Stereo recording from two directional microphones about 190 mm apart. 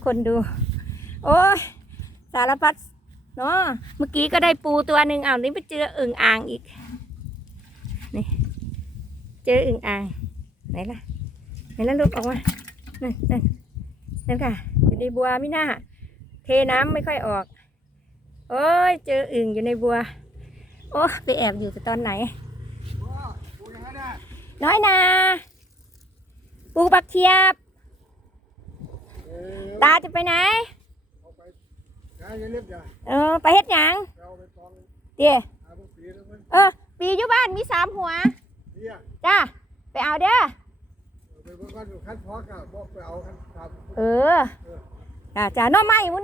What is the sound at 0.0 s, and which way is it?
Speech, 10° left (ahead or behind).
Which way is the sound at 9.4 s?
5° right (ahead or behind).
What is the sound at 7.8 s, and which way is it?
Livestock, centre (ahead or behind).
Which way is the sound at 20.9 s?
15° left (ahead or behind).